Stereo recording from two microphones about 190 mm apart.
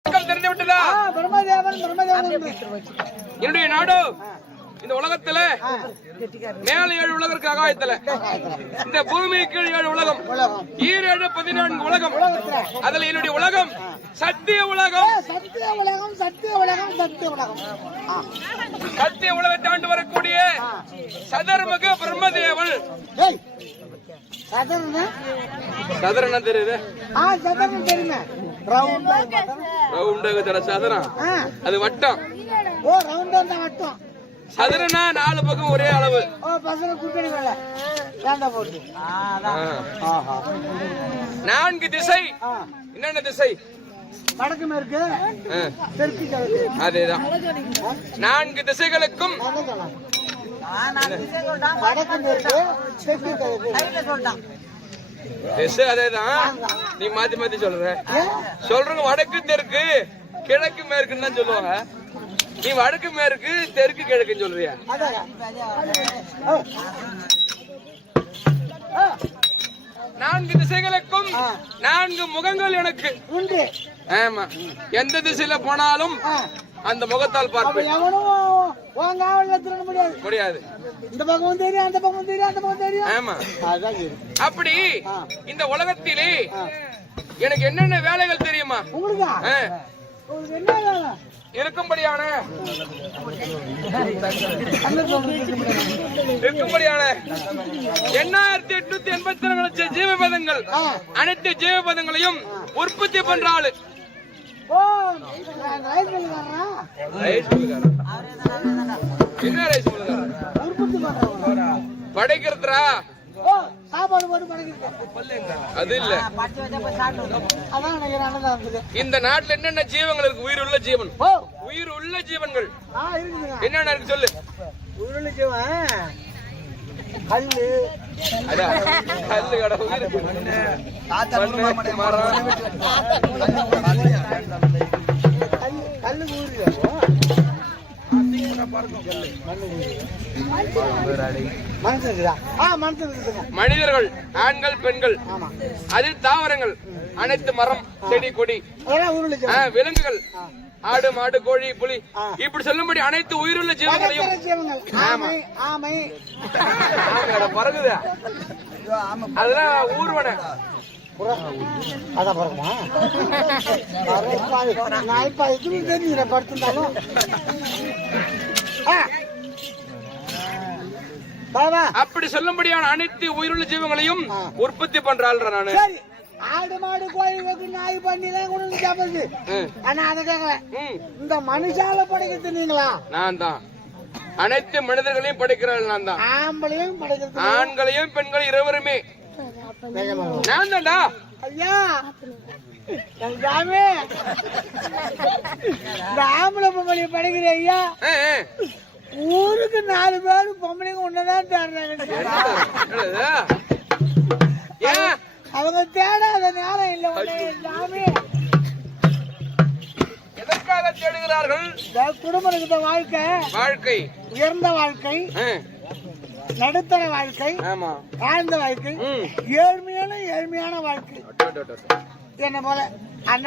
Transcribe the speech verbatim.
தெரிந்து விட்டதா? பிரம்மதேவன் பிரம்மதேவன் என்னுடைய நாடு இந்த உலகத்துல மேல ஏழு உலகம் ஆகாயத்துல இந்த பூமி கீழ் ஏழு உலகம் ஈரேழு பதினான்கு உலகம். அதுல என்னுடைய உலகம் சத்திய உலகம். சத்திய உலகம் சத்திய உலகம் சத்திய உலகம் சத்திய உலகத்தை ஆண்டு வரக்கூடிய சதர்மக பிரம்மதேவன். சதரனா தெரியுது? சதரம் அது வட்டம். வட்டம் சதுரனா நாலு பக்கம் ஒரே அளவு. நான்கு திசை. என்னென்ன திசை? வடக்கு மேற்கு தெற்கு கிழக்கு. அதேதான். நான்கு திசைகளுக்கும் வடக்கு மேற்கு தெற்கு கிழக்கு திசை அதேதான். நீ மாத்தி மாத்தி சொல்ற சொல்றவங்க வடக்கு தெற்கு கிழக்கு மேற்குன்னு தான் சொல்லுவாங்க. நீ வடக்கு மேற்கு தெற்கு கிழக்குன்னு சொல்றியா? நான்கு திசைகளுக்கும் நான்கு முகங்கள் எனக்கு உண்டு. ஆமா, எந்த திசையில போனாலும் அந்த முகத்தால் பார்ப்பேன். முடியாது. இந்த பக்கம் தெரியும் அந்த பக்கம் தெரியும் அந்த பக்கம் தெரியும். ஆமா, அப்படி இந்த உலகத்திலே எனக்கு என்னென்ன வேலைகள் தெரியுமா? இருக்கும்படியான இருக்கும்படியான எண்ணாயிரத்தி எட்நூத்தி எண்பத்தி நாலு லட்சம் ஜீவபதங்கள் அனைத்து ஜீவபதங்களையும் உற்பத்தி பண்ற ஆளு. என்ன ரைஸ் படைக்கிறதுரா? அது இல்ல. இந்த நாட்டுல என்னென்ன ஜீவங்கள் இருக்கு? உயிர் உள்ள ஜீவன். உயிர் உள்ள ஜீவன்கள் என்னென்ன இருக்கு சொல்லு. உயிருள்ள ஜீவன் கல்லு கல்லு கடை கல்லு ஊரு மனிதர்கள் ஆண்கள் பெண்கள் அதில் தாவரங்கள் அனைத்து மரம் செடி கொடி விலங்குகள் ஆடு மாடு கோழி புலி இப்படி சொல்லும்படி அனைத்து உயிருள்ள ஜீவங்களையும் பறகுதா அதெல்லாம் ஊர்வன அப்படி சொல்லும்படியான அனைத்து உயிருள்ள ஜீவங்களையும் உற்பத்தி பண்றாள் நானு. ஆடு மாடு கோழி நாய் பண்ணி சாப்பிடுது. ஆனா அதை கேட்கல, இந்த மனுஷால படைக்கிறது நீங்களா? நான் தான். அனைத்து மனிதர்களையும் படைக்கிறாள் நான் தான். ஆம்பளையும் படைக்கிறது, ஆண்களையும் பெண்களையும் இருவருமே நான் தான்டா. ஐயா சாமி, இந்த ஆம்பளை பொம்பளை படைக்கிற ஐயா ஊருக்கு நாலு பேரு பொம்பளைங்க ஒன்னதான் தேடுறாங்க. அவங்க தேடாத நேரம் இல்ல. சாமி எதற்காக தேடுகிறார்கள்? குடும்பம் இருக்கிற வாழ்க்கை வாழ்க்கை உயர்ந்த வாழ்க்கை நடுத்தர வாழ்க்கை தாழ்ந்த வாழ்க்கை ஏழ்மையான ஏழ்மையான வாழ்க்கை என்ன போல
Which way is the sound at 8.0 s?
20° left (ahead or behind).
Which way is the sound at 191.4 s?
15° right (ahead or behind).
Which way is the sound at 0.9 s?
15° left (ahead or behind).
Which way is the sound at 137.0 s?
Centre (ahead or behind).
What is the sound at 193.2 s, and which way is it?
A woman's voice, 10° right (ahead or behind).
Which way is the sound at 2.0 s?
15° left (ahead or behind).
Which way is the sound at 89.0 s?
15° left (ahead or behind).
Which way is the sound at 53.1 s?
20° right (ahead or behind).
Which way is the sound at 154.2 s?
20° right (ahead or behind).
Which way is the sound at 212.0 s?
10° left (ahead or behind).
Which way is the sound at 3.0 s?
5° right (ahead or behind).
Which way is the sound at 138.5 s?
60° left (ahead or behind).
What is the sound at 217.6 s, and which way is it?
Speech, 10° right (ahead or behind).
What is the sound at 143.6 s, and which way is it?
A man's voice, 5° left (ahead or behind).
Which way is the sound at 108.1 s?
15° left (ahead or behind).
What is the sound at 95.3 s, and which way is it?
A man's voice, 40° left (ahead or behind).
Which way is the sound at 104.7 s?
20° left (ahead or behind).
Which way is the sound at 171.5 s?
15° right (ahead or behind).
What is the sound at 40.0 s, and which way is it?
Speech, 20° left (ahead or behind).